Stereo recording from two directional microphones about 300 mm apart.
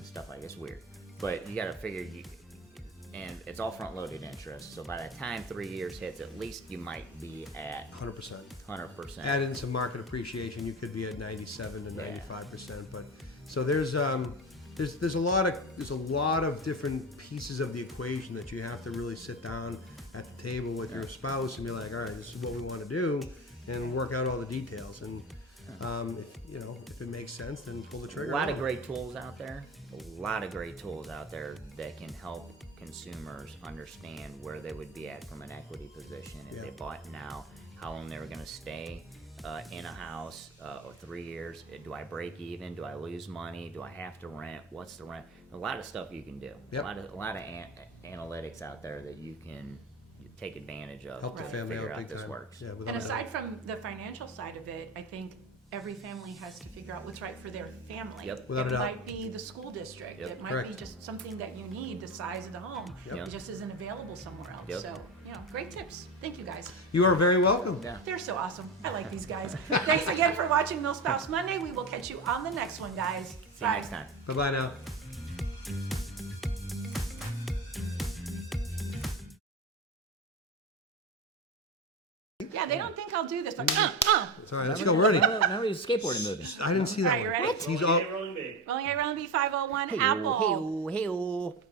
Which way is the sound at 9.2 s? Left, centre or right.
Left.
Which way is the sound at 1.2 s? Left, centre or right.
Centre.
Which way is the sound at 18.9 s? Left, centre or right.
Left.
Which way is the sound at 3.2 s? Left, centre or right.
Centre.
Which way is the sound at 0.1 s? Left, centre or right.
Centre.